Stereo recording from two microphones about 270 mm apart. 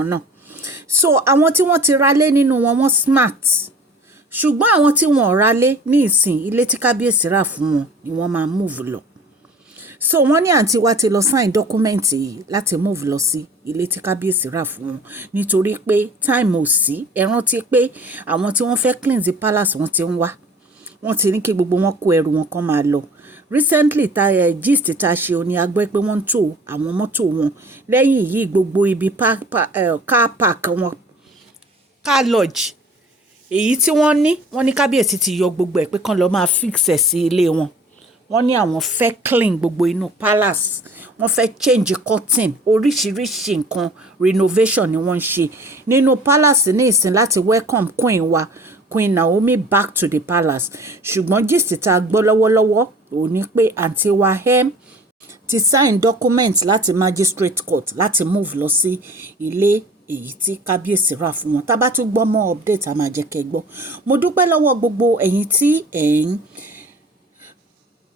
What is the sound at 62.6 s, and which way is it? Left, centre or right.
Speech, centre.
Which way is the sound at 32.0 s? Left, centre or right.
Centre.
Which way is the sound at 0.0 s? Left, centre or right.
Centre.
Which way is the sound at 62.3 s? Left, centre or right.
Right.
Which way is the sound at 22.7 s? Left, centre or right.
Centre.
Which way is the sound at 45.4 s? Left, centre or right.
Centre.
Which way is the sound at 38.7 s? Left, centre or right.
Centre.